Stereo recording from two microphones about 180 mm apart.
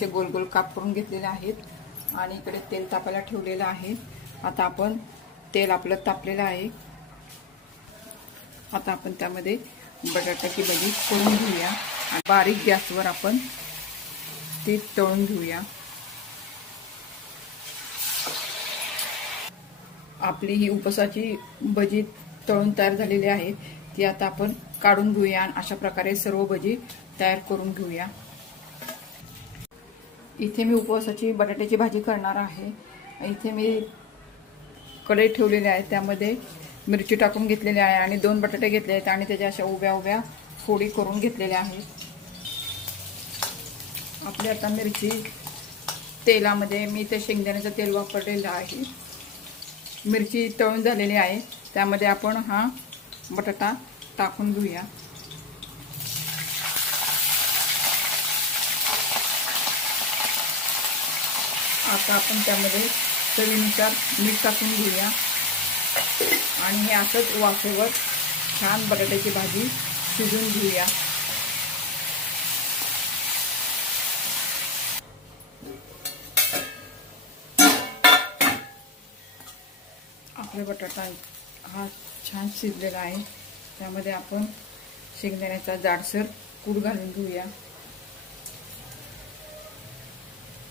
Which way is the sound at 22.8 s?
55° left (ahead or behind).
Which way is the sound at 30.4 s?
45° left (ahead or behind).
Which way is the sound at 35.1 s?
60° left (ahead or behind).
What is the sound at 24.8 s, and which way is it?
A woman's voice, 50° left (ahead or behind).